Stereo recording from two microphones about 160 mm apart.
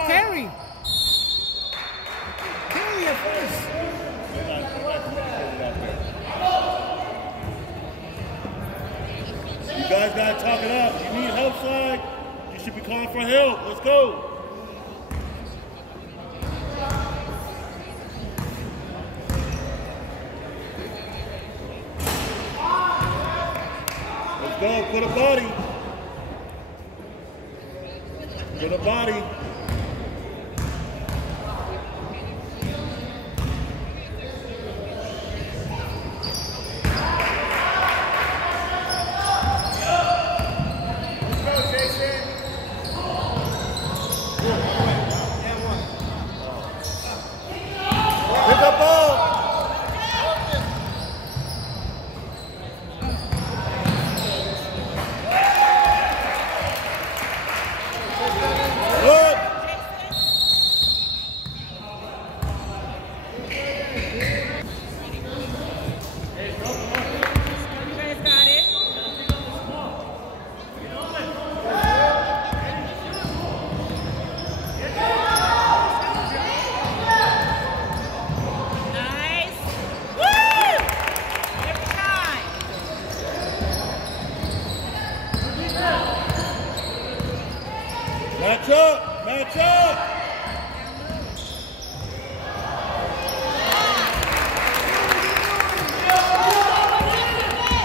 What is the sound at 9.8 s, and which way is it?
A man's voice, 55° left (ahead or behind).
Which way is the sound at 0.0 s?
55° left (ahead or behind).